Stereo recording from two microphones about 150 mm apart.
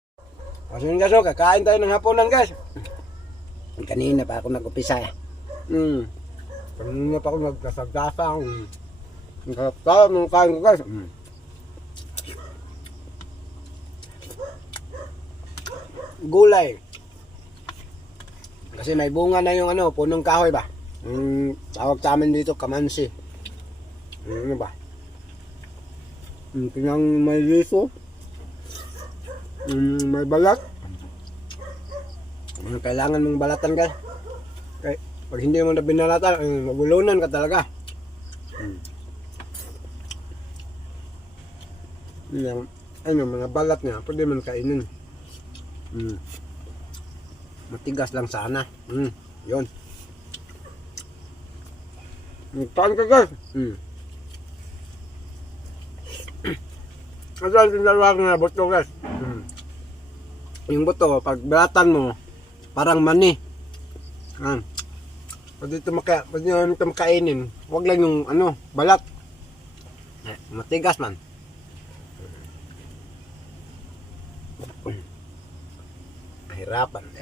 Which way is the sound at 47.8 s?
30° left (ahead or behind).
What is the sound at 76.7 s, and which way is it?
Speech, 35° left (ahead or behind).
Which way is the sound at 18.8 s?
35° left (ahead or behind).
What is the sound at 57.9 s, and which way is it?
Speech, 25° left (ahead or behind).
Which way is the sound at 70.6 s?
25° left (ahead or behind).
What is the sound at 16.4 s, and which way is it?
A man's voice, 25° left (ahead or behind).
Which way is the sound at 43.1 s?
20° left (ahead or behind).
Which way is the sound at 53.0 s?
25° left (ahead or behind).